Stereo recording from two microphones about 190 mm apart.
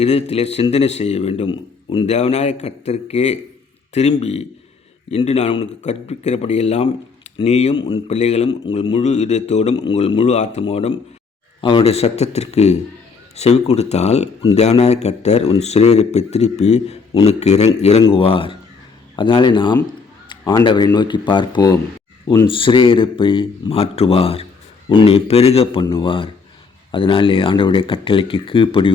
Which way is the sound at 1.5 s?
25° left (ahead or behind).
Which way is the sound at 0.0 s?
35° left (ahead or behind).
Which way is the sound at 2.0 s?
35° left (ahead or behind).